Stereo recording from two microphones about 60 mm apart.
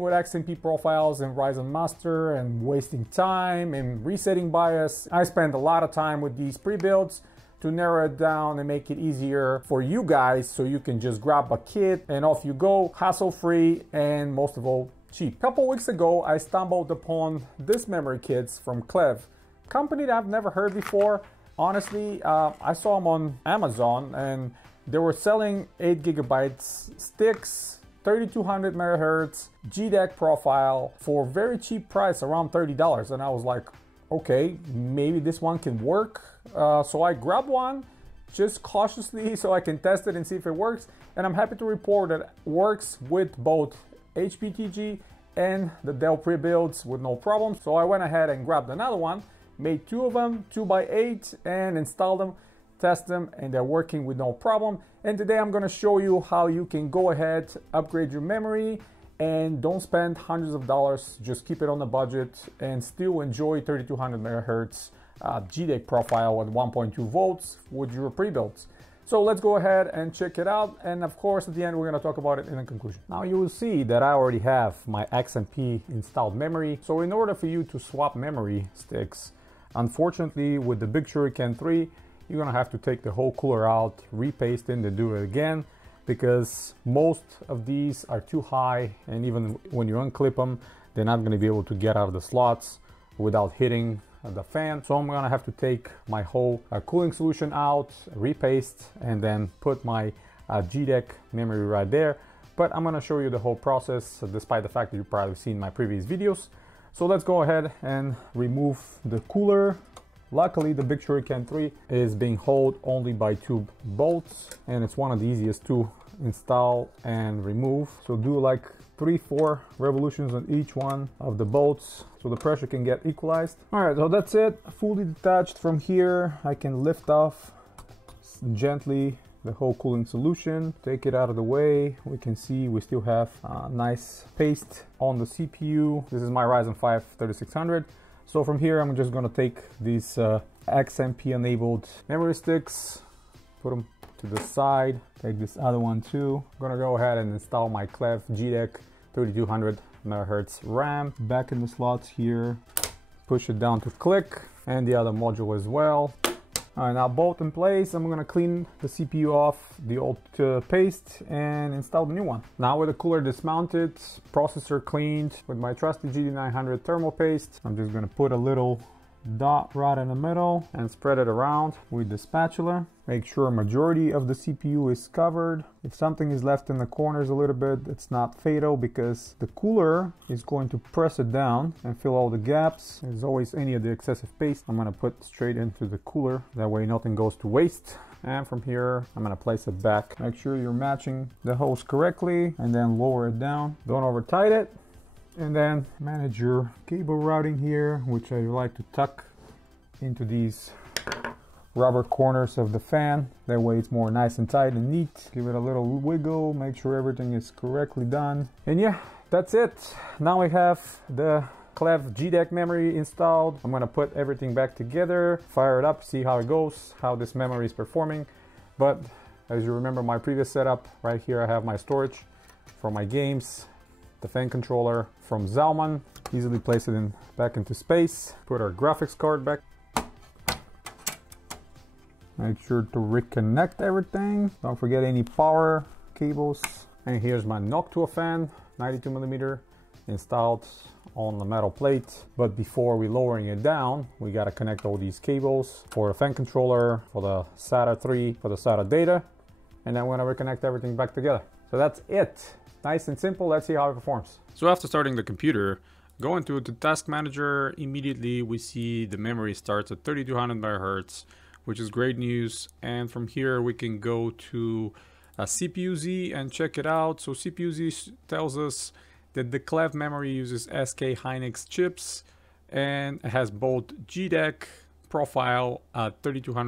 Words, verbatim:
with X M P profiles and Ryzen Master and wasting time and resetting bias. I spend a lot of time with these pre-builds to narrow it down and make it easier for you guys so you can just grab a kit and off you go, hassle-free and most of all, cheap. A couple weeks ago, I stumbled upon this memory kits from Clev, company that I've never heard before. Honestly, uh, I saw them on Amazon and they were selling eight gigabytes sticks, thirty-two hundred megahertz G DEC profile for a very cheap price, around thirty dollars. And I was like, okay, maybe this one can work. Uh, so I grabbed one just cautiously so I can test it and see if it works. And I'm happy to report that it works with both H P T G and the Dell pre-builds with no problems. So I went ahead and grabbed another one, made two of them, two by eight, and installed them, test them, and they're working with no problem. And today I'm going to show you how you can go ahead, upgrade your memory, and don't spend hundreds of dollars, just keep it on the budget and still enjoy thirty-two hundred megahertz uh, G DEC profile at one point two volts with your pre-builds. So let's go ahead and check it out, and of course at the end we're going to talk about it in a conclusion. Now you will see that I already have my X M P installed memory. So in order for you to swap memory sticks, unfortunately with the Big Shuriken three, you're going to have to take the whole cooler out, repaste it and do it again, because most of these are too high, and even when you unclip them, they're not going to be able to get out of the slots without hitting the fan. So I'm going to have to take my whole uh, cooling solution out, repaste, and then put my uh, G DEC memory right there. But I'm going to show you the whole process, uh, despite the fact that you've probably seen my previous videos. So let's go ahead and remove the cooler. Luckily, the Big Shuriken three is being held only by two bolts, and it's one of the easiest to install and remove. So do like three, four revolutions on each one of the bolts so the pressure can get equalized. All right, so that's it. Fully detached from here. I can lift off gently the whole cooling solution, take it out of the way. We can see we still have uh, nice paste on the C P U. This is my Ryzen five thirty-six hundred. So from here, I'm just gonna take these uh, X M P enabled memory sticks, put them to the side, take this other one too. I'm gonna go ahead and install my Clev G DEC thirty-two hundred megahertz RAM back in the slots here, push it down to click, and the other module as well. All right, now both in place. I'm gonna clean the C P U off the old uh, paste and install the new one. Now with the cooler dismounted, processor cleaned with my trusty G D nine hundred thermal paste, I'm just gonna put a little dot right in the middle and spread it around with the spatula. Make sure a majority of the C P U is covered. If something is left in the corners a little bit, it's not fatal because the cooler is going to press it down and fill all the gaps. There's always any of the excessive paste I'm gonna put straight into the cooler. That way nothing goes to waste. And from here, I'm gonna place it back. Make sure you're matching the hose correctly and then lower it down. Don't over tight it. And then manage your cable routing here, which I like to tuck into these rubber corners of the fan. That way it's more nice and tight and neat. Give it a little wiggle, make sure everything is correctly done. And yeah, that's it. Now we have the Clev G DEC memory installed. I'm gonna put everything back together, fire it up, see how it goes, how this memory is performing. But as you remember my previous setup, right here I have my storage for my games, the fan controller from Zalman, easily place it in back into space, put our graphics card back. Make sure to reconnect everything. Don't forget any power cables. And here's my Noctua fan, ninety-two millimeter, installed on the metal plate. But before we lowering it down, we gotta connect all these cables for the fan controller, for the SATA three, for the SATA data, and then we're gonna reconnect everything back together. So that's it. Nice and simple. Let's see how it performs. So after starting the computer, go into the task manager, immediately we see the memory starts at thirty-two hundred megahertz, which is great news. And from here we can go to a C P U Z and check it out. So C P U Z tells us that the Clev memory uses S K Hynix chips and it has both G DEC profile at thirty-two hundred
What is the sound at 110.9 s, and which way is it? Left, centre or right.
Speech, right.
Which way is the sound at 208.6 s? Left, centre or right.
Right.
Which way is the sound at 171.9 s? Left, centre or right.
Centre.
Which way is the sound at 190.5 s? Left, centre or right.
Centre.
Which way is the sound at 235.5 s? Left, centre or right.
Centre.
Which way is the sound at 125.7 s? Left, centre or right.
Right.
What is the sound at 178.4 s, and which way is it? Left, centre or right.
Speech, centre.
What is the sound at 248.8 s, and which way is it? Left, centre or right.
Speech, right.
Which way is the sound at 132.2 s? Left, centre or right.
Right.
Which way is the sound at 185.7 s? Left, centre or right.
Right.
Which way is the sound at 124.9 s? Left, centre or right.
Centre.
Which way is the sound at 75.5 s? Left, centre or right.
Right.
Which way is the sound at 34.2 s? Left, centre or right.
Right.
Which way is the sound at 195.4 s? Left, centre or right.
Right.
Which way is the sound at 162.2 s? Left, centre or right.
Right.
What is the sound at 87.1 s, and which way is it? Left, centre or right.
Speech, right.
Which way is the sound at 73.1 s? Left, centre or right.
Right.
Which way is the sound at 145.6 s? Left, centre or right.
Right.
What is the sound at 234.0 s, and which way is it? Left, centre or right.
Speech, centre.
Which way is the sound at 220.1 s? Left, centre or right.
Right.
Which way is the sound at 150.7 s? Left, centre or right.
Centre.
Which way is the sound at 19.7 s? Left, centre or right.
Right.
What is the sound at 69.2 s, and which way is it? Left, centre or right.
Speech, right.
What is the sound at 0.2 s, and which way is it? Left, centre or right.
Speech, right.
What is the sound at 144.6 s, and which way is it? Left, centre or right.
Speech, right.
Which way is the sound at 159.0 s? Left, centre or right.
Right.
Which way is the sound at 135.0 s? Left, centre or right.
Right.